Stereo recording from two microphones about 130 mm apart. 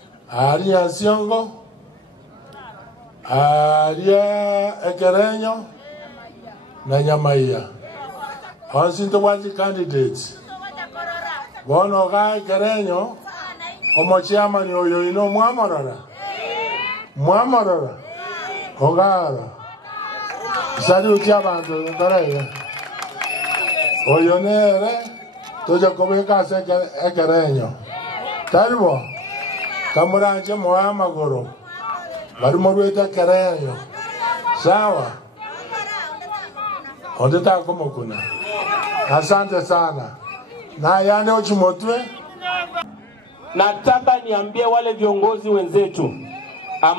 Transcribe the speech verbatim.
Aria Siongo, Aria Ekereño, Nanyamaya. Onsinto waji candidates. Bono ga Ekereño, Omo chairman yoyo ino Muamarara. Muamarara. Ogara. Sari uchiabanto, ntaraya. Oyonere, toja kobeka se Ekereño. Taribo. Kamuranje Moama Goro. Barumorweta Ekereño. Sawa. Ondeta como kuna. Asante sana. Na yane uchimotwe. Nataka niambie wale viongozi wenzetu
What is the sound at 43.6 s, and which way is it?
A man's voice, 40° left (ahead or behind).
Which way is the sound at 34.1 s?
25° left (ahead or behind).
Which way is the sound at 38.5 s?
50° left (ahead or behind).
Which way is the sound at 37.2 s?
30° left (ahead or behind).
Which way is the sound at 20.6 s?
25° left (ahead or behind).